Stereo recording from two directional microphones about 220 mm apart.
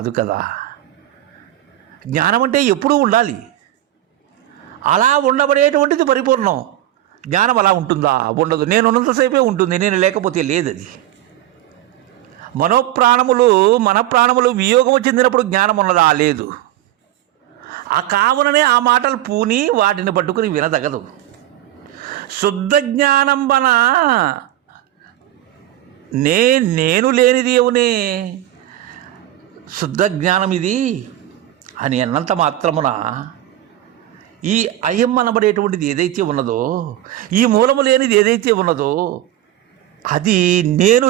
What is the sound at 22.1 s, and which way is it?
A man's voice, 40° right (ahead or behind).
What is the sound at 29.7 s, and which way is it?
A man's voice, 40° right (ahead or behind).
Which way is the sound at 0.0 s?
35° right (ahead or behind).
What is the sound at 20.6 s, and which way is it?
A man's voice, 35° right (ahead or behind).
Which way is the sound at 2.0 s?
40° right (ahead or behind).